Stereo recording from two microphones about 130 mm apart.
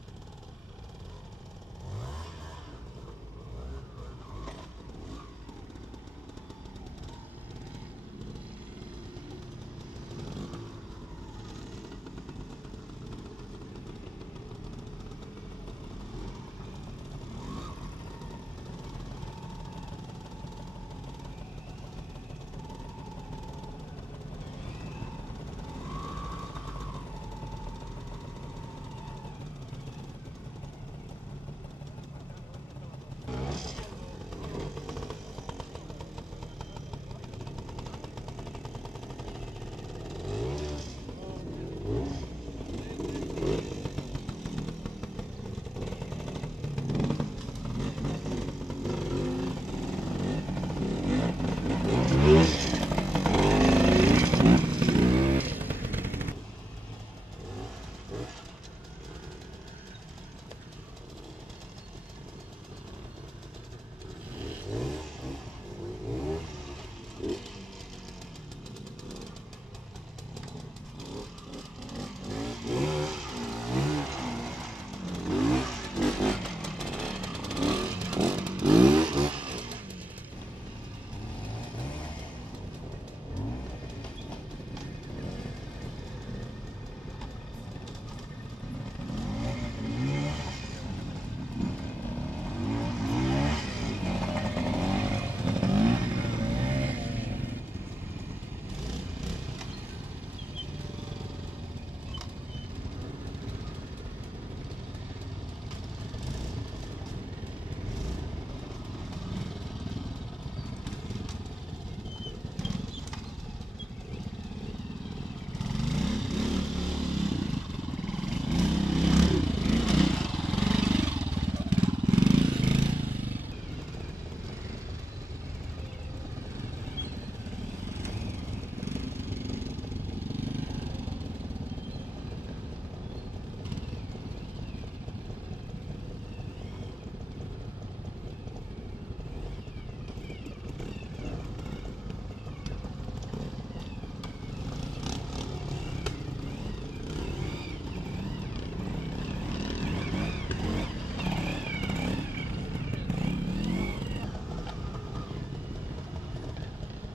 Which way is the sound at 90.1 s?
Centre (ahead or behind).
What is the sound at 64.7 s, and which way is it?
Vehicle, centre (ahead or behind).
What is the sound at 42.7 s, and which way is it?
Vehicle, centre (ahead or behind).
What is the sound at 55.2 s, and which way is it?
Motorcycle, 15° right (ahead or behind).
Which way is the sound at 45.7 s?
Centre (ahead or behind).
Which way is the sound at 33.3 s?
5° left (ahead or behind).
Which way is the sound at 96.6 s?
10° right (ahead or behind).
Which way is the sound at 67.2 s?
Centre (ahead or behind).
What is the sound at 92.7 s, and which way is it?
Vehicle, centre (ahead or behind).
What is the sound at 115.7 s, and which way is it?
Vehicle, centre (ahead or behind).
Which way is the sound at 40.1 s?
Centre (ahead or behind).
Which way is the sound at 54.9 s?
40° right (ahead or behind).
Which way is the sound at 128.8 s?
20° right (ahead or behind).